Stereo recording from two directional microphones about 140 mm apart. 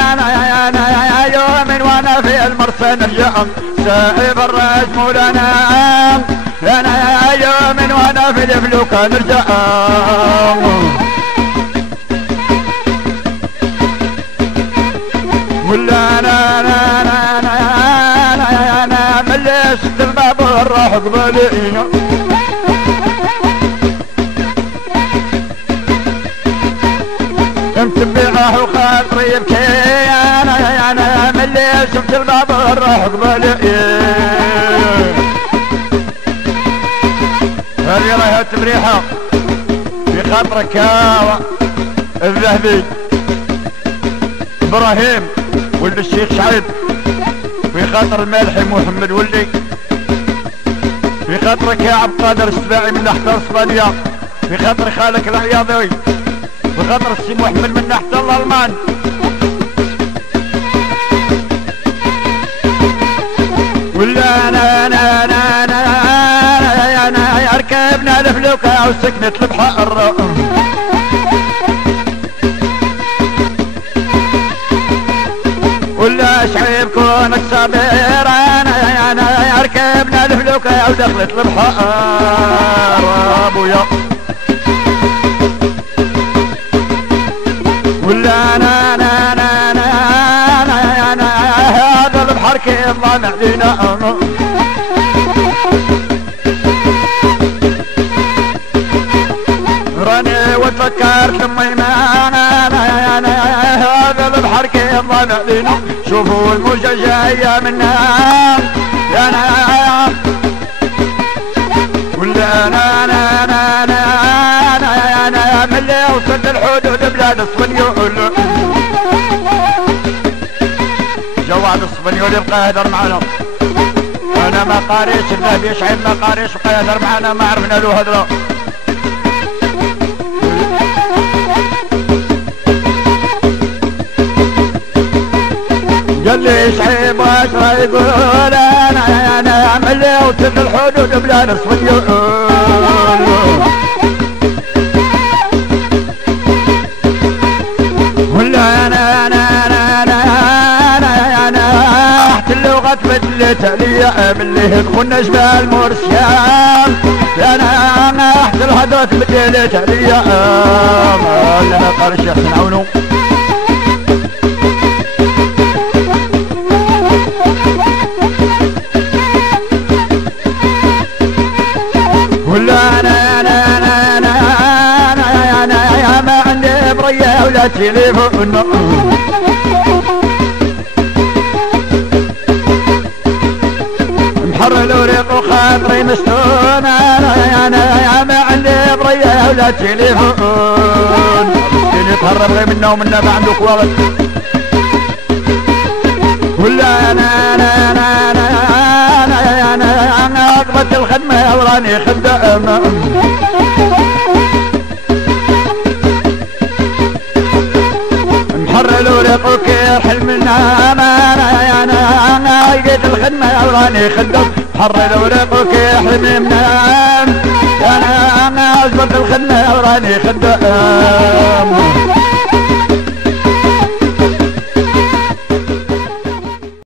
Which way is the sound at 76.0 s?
25° right (ahead or behind).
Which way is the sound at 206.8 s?
25° right (ahead or behind).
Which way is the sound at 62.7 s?
30° right (ahead or behind).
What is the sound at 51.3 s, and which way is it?
Speech, 30° right (ahead or behind).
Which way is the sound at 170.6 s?
30° right (ahead or behind).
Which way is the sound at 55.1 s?
30° right (ahead or behind).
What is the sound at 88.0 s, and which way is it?
Music, 30° right (ahead or behind).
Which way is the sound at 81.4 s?
30° right (ahead or behind).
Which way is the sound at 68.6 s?
30° right (ahead or behind).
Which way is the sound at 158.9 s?
30° right (ahead or behind).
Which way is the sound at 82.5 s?
30° right (ahead or behind).